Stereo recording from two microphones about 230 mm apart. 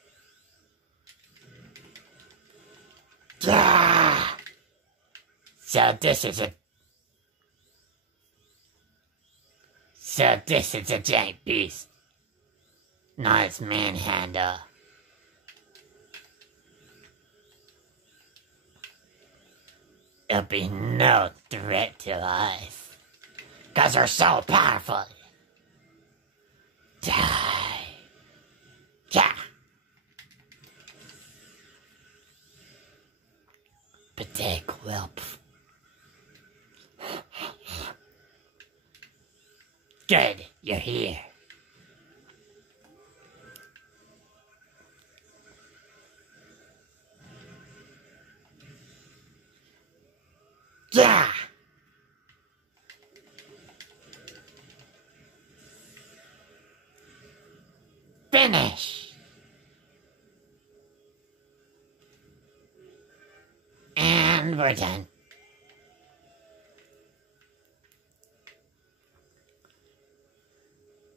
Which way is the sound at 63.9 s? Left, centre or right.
Right.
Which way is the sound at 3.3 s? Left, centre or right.
Right.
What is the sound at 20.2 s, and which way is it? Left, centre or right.
Speech, right.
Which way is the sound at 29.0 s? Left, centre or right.
Right.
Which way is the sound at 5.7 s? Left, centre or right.
Right.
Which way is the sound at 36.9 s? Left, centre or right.
Right.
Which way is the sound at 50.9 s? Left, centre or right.
Right.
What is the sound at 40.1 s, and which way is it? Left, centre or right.
Speech, right.